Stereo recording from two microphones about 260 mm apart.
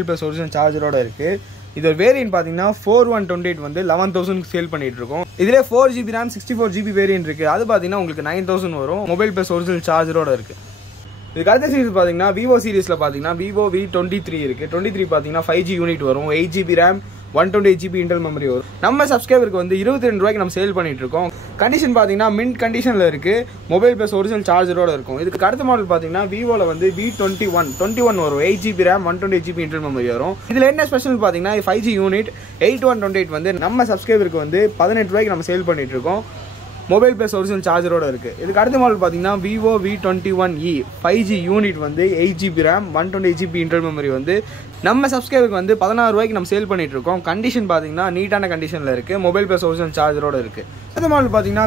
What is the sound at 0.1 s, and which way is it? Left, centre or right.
Speech, centre.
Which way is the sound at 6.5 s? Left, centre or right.
Centre.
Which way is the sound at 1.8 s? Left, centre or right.
Centre.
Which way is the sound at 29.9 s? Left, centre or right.
Centre.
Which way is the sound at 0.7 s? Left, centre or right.
Centre.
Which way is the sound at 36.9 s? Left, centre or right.
Centre.